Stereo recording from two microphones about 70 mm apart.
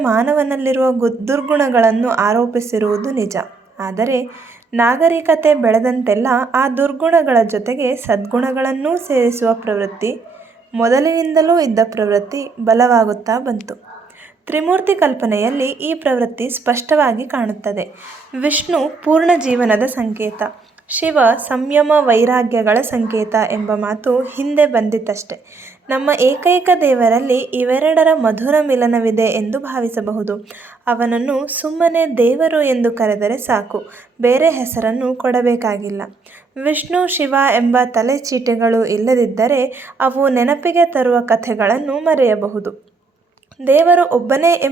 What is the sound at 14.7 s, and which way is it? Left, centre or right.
A woman's voice, right.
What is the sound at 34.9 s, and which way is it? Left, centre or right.
A woman's voice, centre.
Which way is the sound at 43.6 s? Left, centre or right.
Right.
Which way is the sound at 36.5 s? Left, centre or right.
Right.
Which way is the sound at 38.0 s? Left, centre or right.
Right.